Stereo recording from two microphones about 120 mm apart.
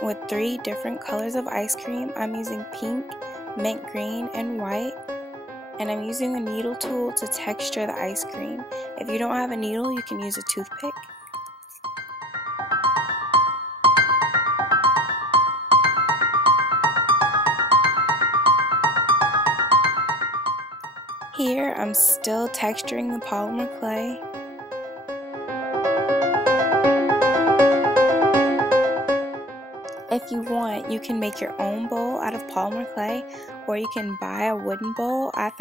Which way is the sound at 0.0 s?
Centre (ahead or behind).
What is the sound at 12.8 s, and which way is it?
Music, 45° right (ahead or behind).